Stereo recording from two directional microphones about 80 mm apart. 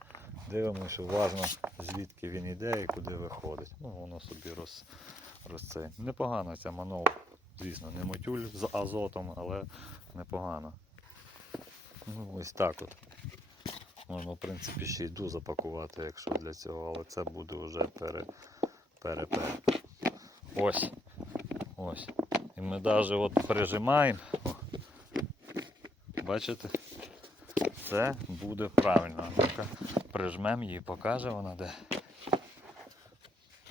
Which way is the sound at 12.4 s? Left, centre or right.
Right.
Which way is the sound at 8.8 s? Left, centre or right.
Right.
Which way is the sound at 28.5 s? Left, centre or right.
Right.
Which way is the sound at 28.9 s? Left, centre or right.
Centre.